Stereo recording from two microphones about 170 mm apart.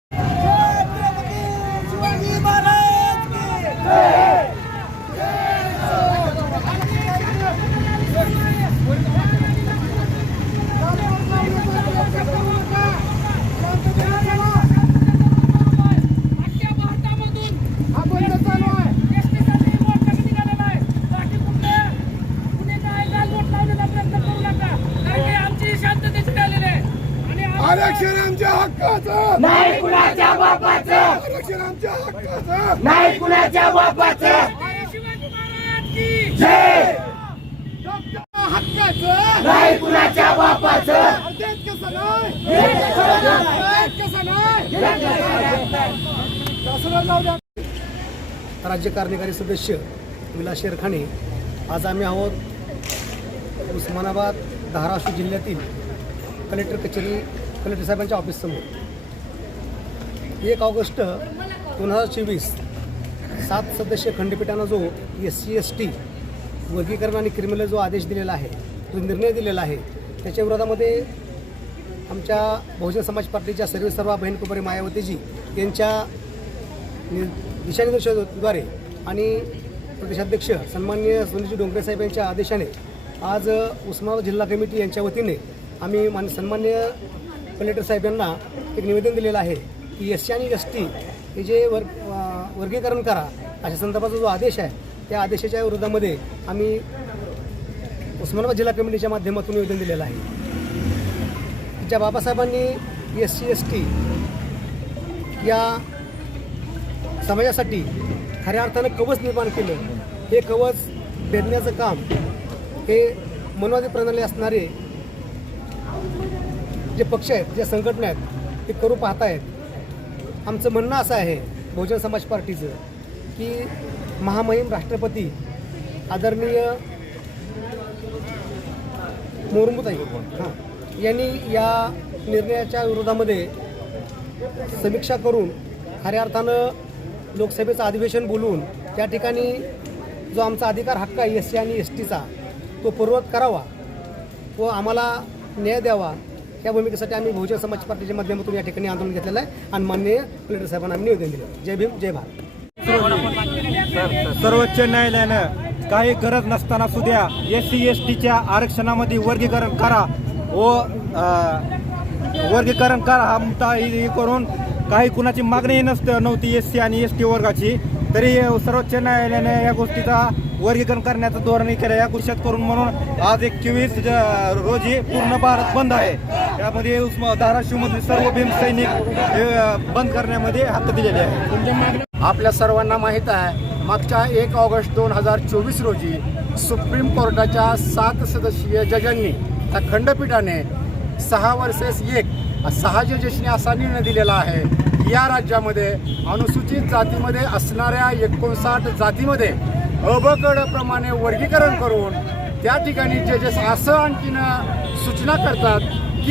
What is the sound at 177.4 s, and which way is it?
Speech, 5° right (ahead or behind).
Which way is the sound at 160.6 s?
35° right (ahead or behind).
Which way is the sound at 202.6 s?
Centre (ahead or behind).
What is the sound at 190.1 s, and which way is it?
Speech, centre (ahead or behind).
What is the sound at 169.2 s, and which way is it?
Speech, 30° right (ahead or behind).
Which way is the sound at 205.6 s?
5° right (ahead or behind).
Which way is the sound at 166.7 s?
5° right (ahead or behind).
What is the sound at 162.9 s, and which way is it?
Speech, 5° right (ahead or behind).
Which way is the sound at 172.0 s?
30° right (ahead or behind).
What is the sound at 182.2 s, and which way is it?
Speech, 25° right (ahead or behind).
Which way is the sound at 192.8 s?
Centre (ahead or behind).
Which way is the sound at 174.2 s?
30° right (ahead or behind).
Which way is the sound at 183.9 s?
25° right (ahead or behind).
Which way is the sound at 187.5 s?
Centre (ahead or behind).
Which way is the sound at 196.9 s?
5° right (ahead or behind).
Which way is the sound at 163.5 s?
35° right (ahead or behind).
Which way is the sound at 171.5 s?
Centre (ahead or behind).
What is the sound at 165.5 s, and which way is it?
Speech, 40° right (ahead or behind).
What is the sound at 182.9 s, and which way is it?
Speech, centre (ahead or behind).